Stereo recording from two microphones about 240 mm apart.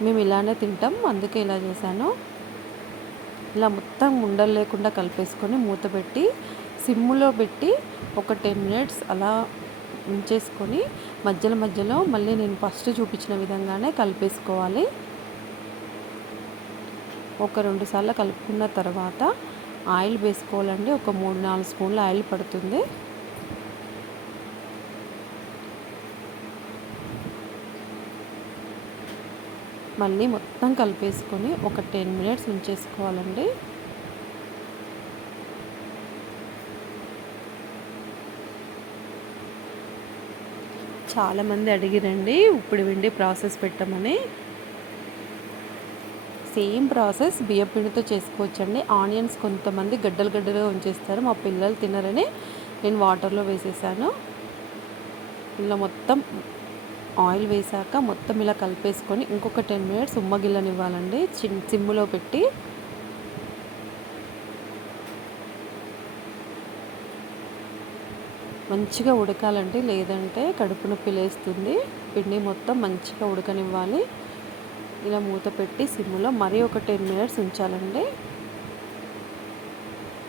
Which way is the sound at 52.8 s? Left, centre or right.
Right.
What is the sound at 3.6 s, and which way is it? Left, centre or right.
Speech, right.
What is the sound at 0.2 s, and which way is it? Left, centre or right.
Speech, right.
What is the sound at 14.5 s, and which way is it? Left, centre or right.
Speech, right.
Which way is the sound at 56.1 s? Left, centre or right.
Right.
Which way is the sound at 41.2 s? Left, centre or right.
Centre.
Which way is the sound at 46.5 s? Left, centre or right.
Right.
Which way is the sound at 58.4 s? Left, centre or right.
Right.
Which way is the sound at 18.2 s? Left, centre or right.
Right.